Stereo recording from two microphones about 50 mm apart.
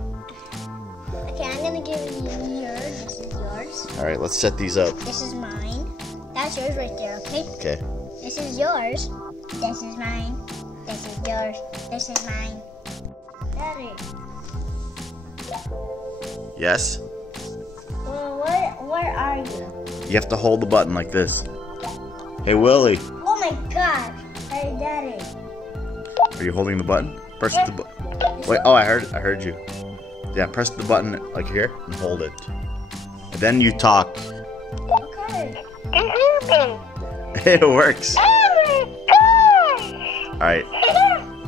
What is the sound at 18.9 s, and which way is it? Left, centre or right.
Music, centre.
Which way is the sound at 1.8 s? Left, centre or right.
Centre.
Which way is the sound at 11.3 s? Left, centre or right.
Left.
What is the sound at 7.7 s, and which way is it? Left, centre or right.
A man's voice, centre.